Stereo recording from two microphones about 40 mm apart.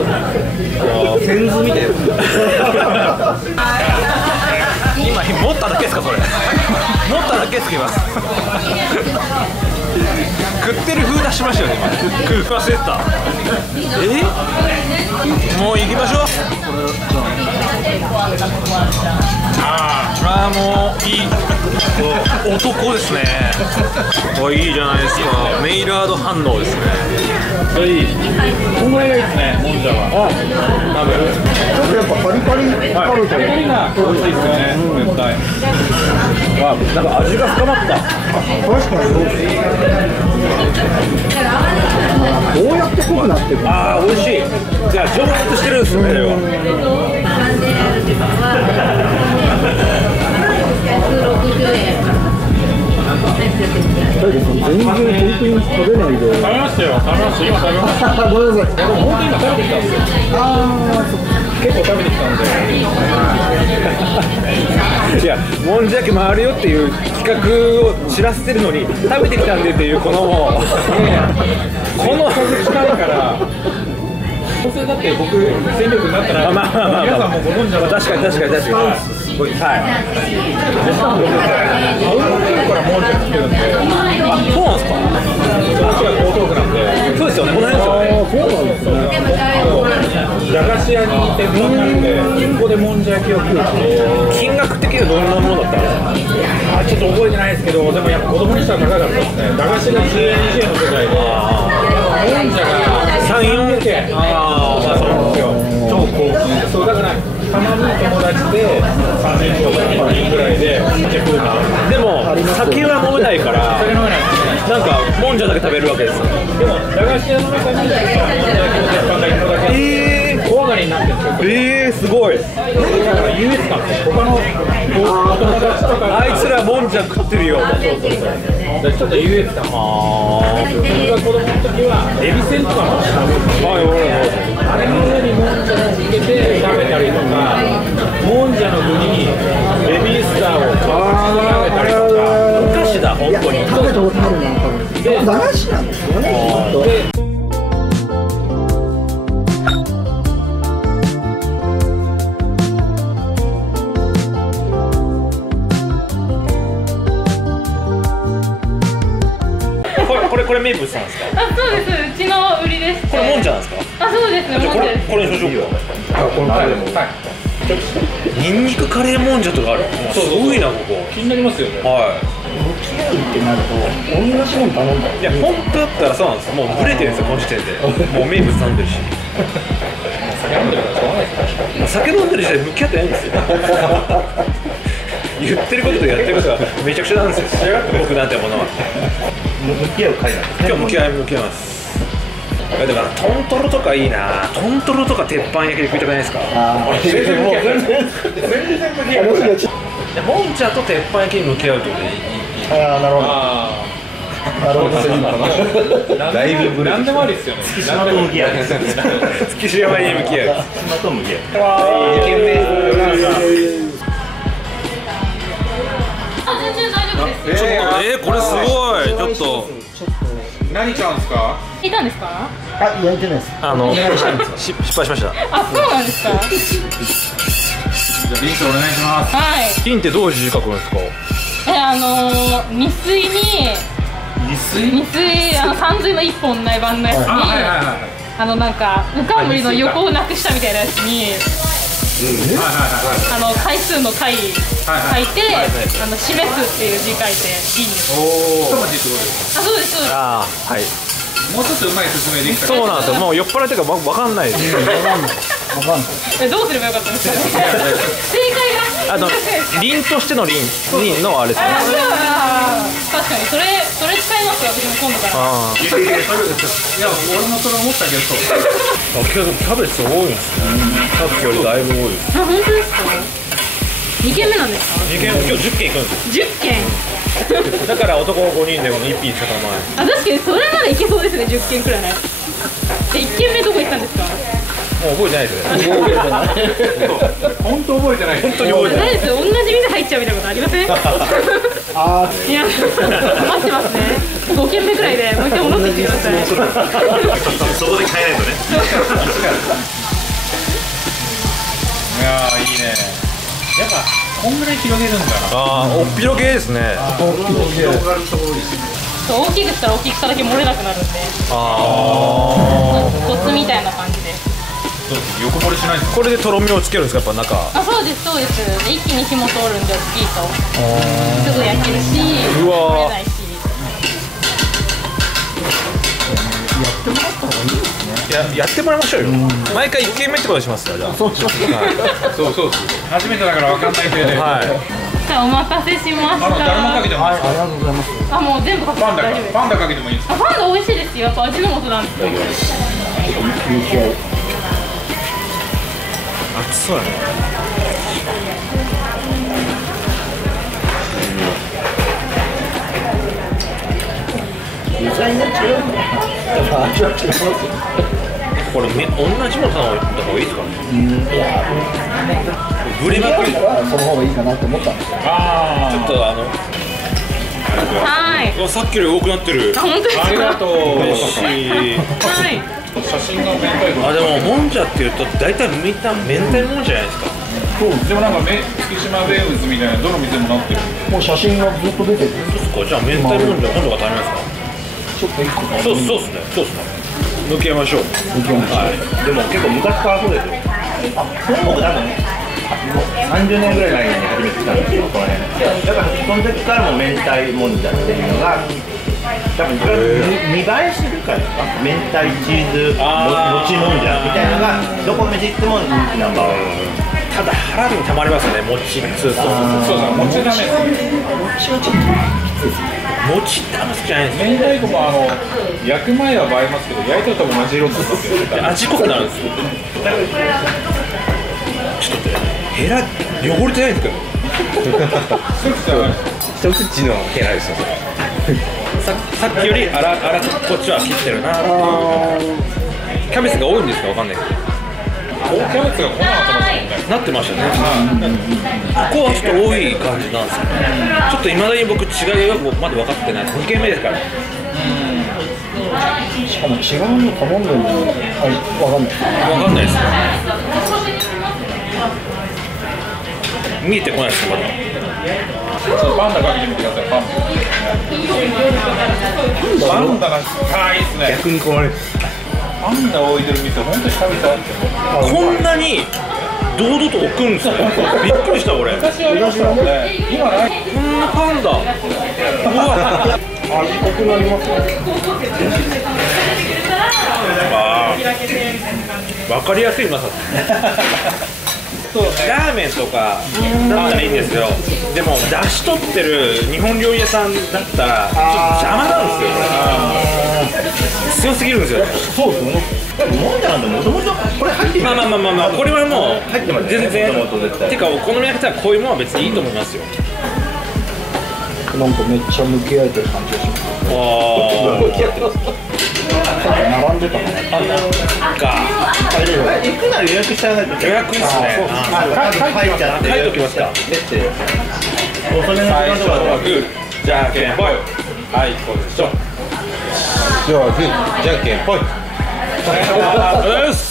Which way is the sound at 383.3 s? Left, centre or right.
Centre.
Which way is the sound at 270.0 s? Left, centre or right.
Right.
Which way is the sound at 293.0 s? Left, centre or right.
Centre.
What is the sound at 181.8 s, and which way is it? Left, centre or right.
Speech, centre.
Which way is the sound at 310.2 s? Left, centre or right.
Centre.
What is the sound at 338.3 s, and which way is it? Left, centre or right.
Speech, right.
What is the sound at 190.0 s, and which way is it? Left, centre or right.
Speech, right.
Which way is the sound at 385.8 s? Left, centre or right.
Centre.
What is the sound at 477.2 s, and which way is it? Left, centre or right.
Clink, centre.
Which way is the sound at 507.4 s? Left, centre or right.
Centre.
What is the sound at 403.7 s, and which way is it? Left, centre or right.
Speech, centre.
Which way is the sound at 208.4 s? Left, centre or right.
Centre.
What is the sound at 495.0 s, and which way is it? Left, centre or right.
Speech, centre.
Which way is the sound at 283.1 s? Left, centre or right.
Right.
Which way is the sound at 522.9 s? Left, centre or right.
Right.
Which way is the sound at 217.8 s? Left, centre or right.
Centre.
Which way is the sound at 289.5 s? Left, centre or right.
Right.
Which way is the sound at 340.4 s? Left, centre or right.
Right.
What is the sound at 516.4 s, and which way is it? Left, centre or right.
Speech, centre.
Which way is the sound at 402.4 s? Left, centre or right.
Right.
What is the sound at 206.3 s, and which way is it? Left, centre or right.
Speech, centre.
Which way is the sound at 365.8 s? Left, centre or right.
Centre.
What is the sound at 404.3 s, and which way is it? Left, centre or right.
Speech, right.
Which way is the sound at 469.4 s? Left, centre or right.
Right.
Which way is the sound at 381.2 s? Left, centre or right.
Right.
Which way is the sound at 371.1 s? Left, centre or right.
Centre.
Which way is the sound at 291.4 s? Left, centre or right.
Centre.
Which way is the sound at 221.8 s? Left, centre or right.
Centre.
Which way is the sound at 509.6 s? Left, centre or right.
Right.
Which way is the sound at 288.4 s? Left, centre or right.
Centre.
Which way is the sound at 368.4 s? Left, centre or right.
Centre.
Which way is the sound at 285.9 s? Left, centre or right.
Right.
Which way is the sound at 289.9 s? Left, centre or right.
Centre.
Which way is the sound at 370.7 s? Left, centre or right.
Right.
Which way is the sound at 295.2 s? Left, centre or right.
Right.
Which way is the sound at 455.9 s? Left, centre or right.
Right.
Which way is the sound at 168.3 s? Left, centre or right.
Centre.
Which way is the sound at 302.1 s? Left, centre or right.
Centre.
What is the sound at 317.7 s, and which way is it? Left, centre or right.
Speech, right.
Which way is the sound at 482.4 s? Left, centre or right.
Centre.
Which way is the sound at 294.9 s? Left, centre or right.
Centre.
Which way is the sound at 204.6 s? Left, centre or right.
Centre.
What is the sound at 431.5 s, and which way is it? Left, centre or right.
Speech, right.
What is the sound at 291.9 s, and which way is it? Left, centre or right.
Speech, right.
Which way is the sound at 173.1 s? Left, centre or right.
Centre.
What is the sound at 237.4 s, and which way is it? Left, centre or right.
Speech, centre.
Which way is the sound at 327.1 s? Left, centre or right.
Centre.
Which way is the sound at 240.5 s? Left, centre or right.
Centre.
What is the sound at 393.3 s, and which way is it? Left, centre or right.
Speech, centre.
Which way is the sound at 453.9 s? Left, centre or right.
Centre.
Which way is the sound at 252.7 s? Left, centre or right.
Centre.